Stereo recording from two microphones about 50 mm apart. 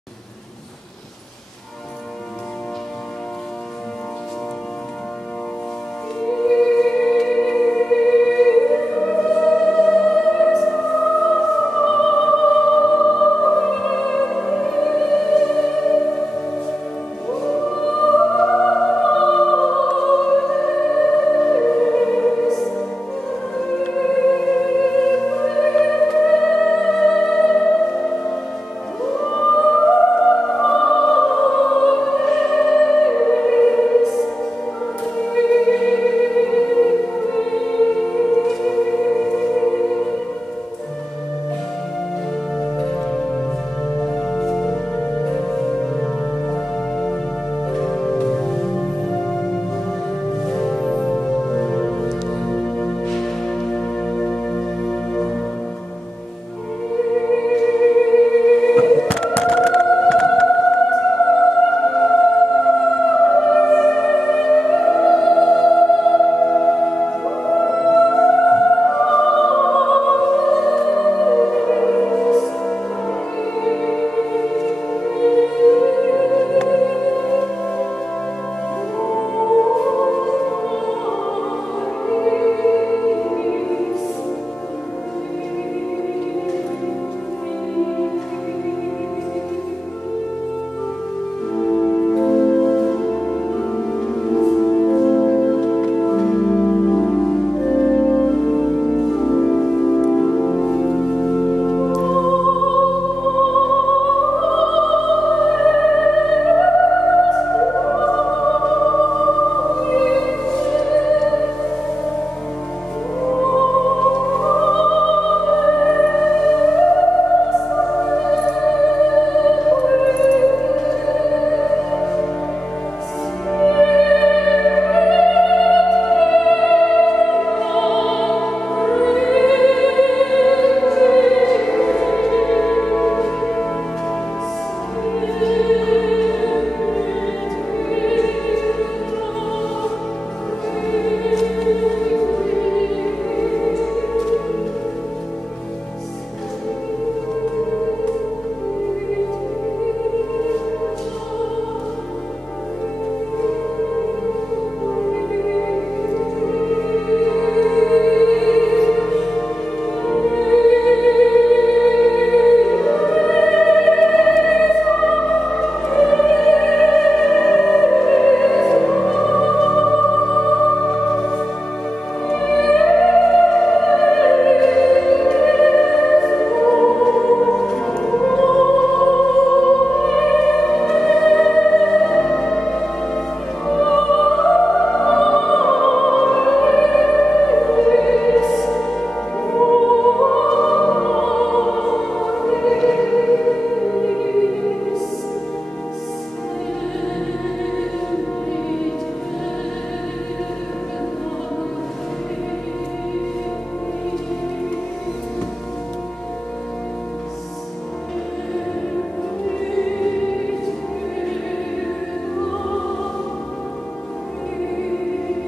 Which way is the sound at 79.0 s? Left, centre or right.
Centre.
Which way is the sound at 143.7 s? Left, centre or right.
Centre.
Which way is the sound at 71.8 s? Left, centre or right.
Centre.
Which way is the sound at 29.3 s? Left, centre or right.
Centre.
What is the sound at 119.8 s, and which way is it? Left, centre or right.
Music, centre.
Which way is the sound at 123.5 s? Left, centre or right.
Centre.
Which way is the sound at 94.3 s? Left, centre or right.
Centre.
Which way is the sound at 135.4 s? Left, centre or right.
Centre.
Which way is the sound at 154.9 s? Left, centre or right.
Centre.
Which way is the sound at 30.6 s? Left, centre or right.
Centre.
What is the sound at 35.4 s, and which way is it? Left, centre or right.
Music, centre.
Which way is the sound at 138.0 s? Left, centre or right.
Centre.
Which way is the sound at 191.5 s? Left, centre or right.
Centre.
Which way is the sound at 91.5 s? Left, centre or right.
Centre.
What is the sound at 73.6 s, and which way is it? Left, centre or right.
Music, centre.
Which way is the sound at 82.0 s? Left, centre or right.
Centre.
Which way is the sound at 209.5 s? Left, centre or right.
Centre.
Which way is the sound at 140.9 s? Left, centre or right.
Centre.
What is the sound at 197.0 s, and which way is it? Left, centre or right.
Music, centre.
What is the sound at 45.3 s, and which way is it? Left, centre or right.
Music, centre.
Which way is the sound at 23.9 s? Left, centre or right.
Centre.